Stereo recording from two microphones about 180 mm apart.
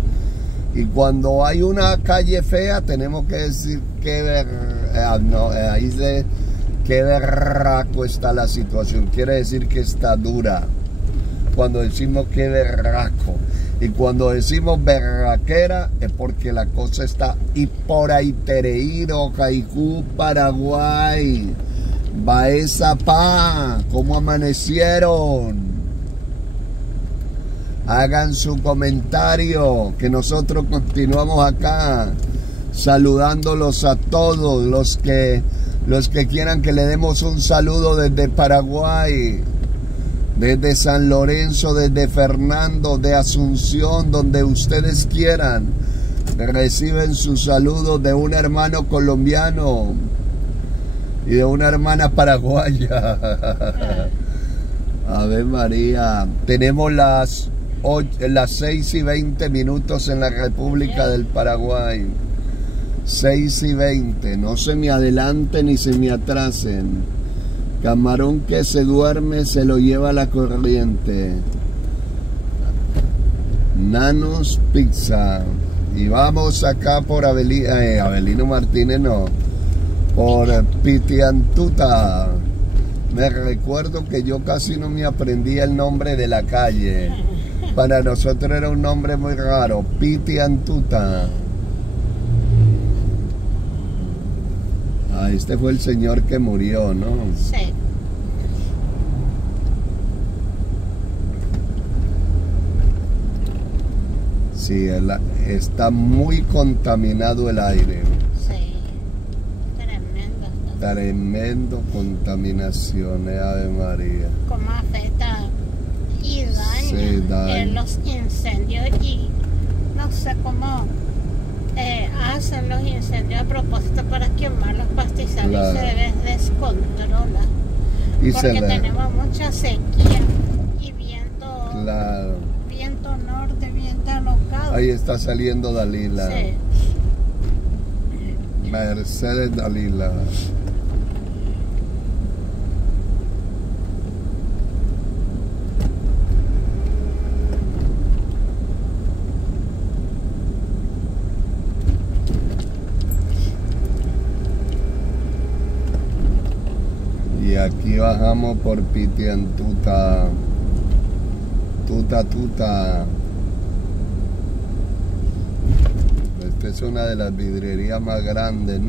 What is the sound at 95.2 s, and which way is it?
Speech, 25° right (ahead or behind).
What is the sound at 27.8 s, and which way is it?
Speech, 20° right (ahead or behind).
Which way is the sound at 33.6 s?
25° right (ahead or behind).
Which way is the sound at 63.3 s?
20° right (ahead or behind).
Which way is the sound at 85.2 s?
20° right (ahead or behind).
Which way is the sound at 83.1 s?
20° right (ahead or behind).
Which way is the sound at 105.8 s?
20° right (ahead or behind).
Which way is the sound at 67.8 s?
30° right (ahead or behind).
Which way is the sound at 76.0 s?
25° right (ahead or behind).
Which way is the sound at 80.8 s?
20° right (ahead or behind).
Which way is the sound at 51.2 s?
20° right (ahead or behind).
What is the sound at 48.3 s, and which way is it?
Speech, 20° right (ahead or behind).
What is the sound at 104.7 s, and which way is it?
Speech, 20° right (ahead or behind).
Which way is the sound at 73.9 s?
30° right (ahead or behind).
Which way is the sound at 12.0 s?
5° right (ahead or behind).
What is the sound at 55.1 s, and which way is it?
Speech, 25° right (ahead or behind).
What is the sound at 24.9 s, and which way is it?
Speech, 15° right (ahead or behind).